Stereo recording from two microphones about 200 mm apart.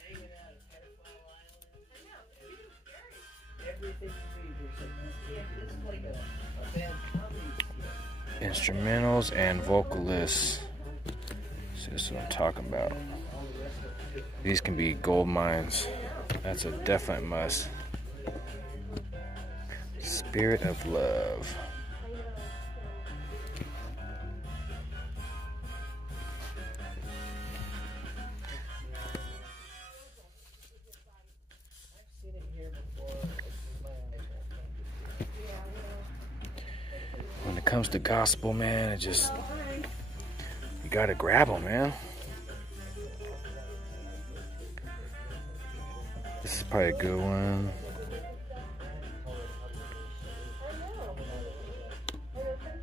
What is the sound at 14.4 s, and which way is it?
Speech, 15° left (ahead or behind).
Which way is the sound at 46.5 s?
15° left (ahead or behind).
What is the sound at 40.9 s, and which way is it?
Speech, 10° left (ahead or behind).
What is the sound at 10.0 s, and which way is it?
Music, 20° left (ahead or behind).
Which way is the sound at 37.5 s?
20° left (ahead or behind).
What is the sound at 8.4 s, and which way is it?
Speech, 20° left (ahead or behind).